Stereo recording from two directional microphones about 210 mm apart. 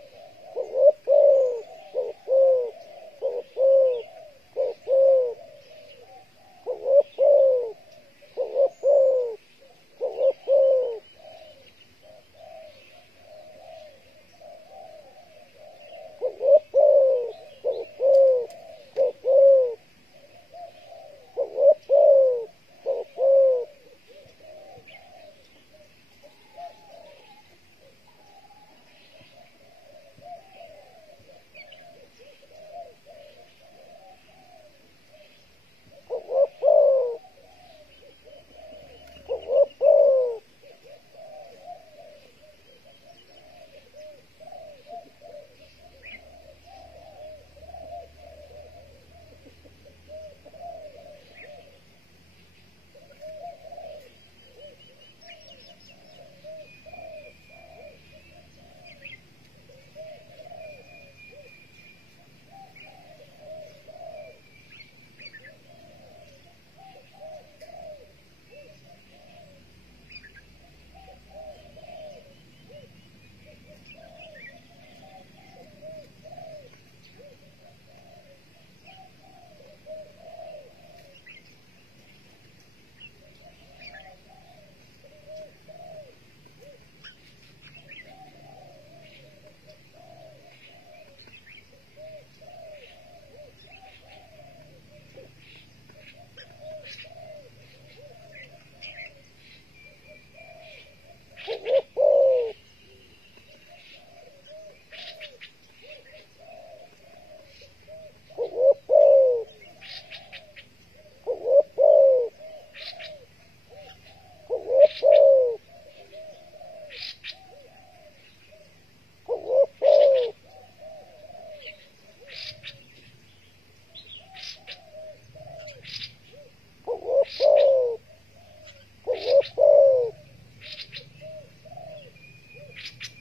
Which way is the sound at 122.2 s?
Centre (ahead or behind).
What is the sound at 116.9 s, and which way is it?
Bird, centre (ahead or behind).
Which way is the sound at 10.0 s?
15° right (ahead or behind).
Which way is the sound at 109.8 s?
Centre (ahead or behind).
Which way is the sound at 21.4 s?
5° right (ahead or behind).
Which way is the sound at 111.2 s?
5° right (ahead or behind).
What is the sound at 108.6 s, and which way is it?
Bird, 5° right (ahead or behind).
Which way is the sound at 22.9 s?
5° right (ahead or behind).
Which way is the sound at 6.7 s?
5° right (ahead or behind).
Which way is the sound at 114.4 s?
Centre (ahead or behind).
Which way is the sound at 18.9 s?
5° right (ahead or behind).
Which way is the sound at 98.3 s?
10° right (ahead or behind).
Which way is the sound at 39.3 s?
15° left (ahead or behind).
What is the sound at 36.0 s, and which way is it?
Bird, 10° left (ahead or behind).